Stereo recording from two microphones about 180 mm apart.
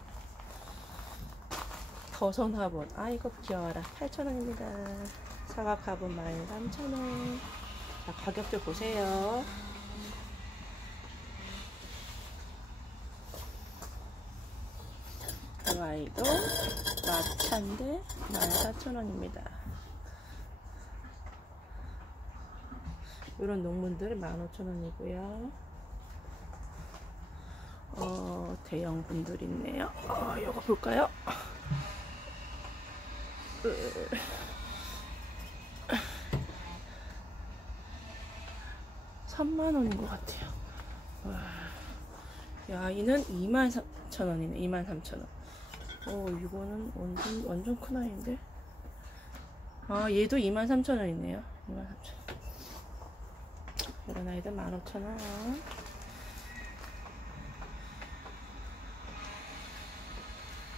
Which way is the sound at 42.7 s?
Centre (ahead or behind).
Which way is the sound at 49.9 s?
Centre (ahead or behind).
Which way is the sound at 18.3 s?
Centre (ahead or behind).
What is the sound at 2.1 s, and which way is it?
Speech, centre (ahead or behind).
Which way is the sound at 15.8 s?
5° left (ahead or behind).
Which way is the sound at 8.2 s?
Centre (ahead or behind).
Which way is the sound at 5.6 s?
Centre (ahead or behind).